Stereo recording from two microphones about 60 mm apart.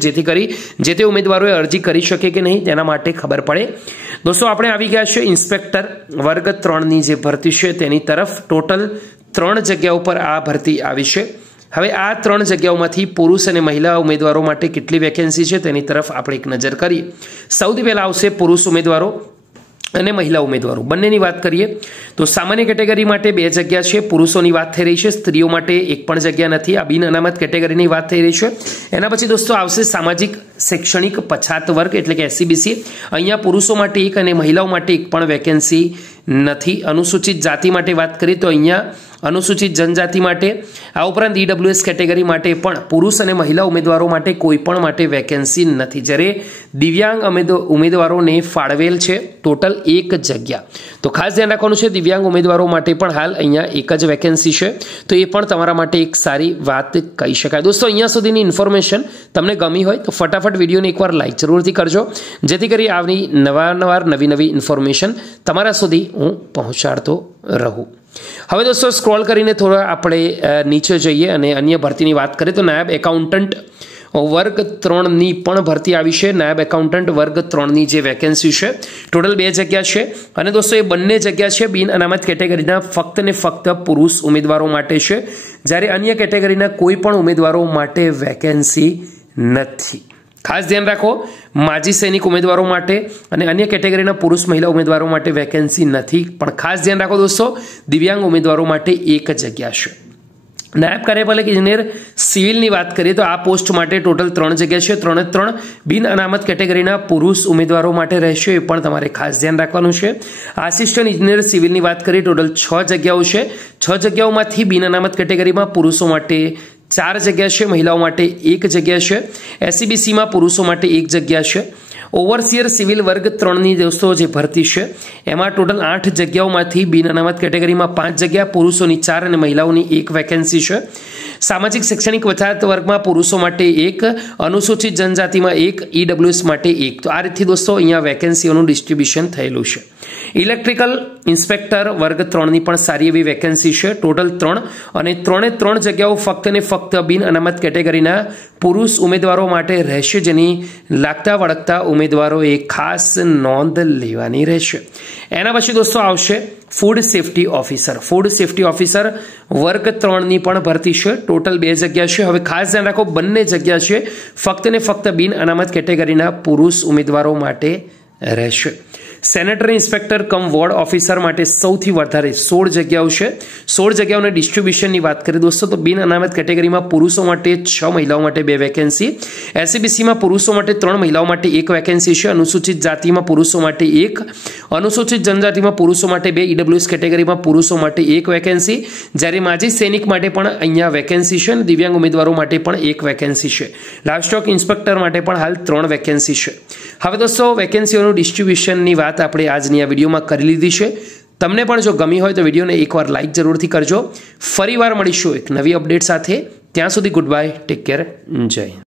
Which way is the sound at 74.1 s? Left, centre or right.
Centre.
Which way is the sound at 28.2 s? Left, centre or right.
Left.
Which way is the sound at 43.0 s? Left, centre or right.
Left.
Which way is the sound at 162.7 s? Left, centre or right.
Centre.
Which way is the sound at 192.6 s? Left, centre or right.
Centre.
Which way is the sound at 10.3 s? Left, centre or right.
Centre.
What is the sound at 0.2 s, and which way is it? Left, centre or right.
Speech, centre.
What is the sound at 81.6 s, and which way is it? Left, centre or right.
A man's voice, centre.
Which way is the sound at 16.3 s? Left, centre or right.
Centre.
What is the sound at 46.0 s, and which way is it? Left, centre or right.
Speech, left.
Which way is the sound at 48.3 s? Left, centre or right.
Left.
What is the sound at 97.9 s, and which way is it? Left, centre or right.
Speech, centre.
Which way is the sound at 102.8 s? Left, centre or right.
Left.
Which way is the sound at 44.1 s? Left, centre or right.
Left.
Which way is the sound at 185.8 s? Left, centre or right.
Centre.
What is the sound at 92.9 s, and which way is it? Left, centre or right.
Speech, left.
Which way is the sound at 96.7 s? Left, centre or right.
Centre.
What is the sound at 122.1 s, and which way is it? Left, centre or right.
Speech, left.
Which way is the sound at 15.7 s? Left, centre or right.
Left.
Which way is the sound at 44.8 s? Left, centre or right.
Centre.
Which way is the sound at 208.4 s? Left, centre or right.
Right.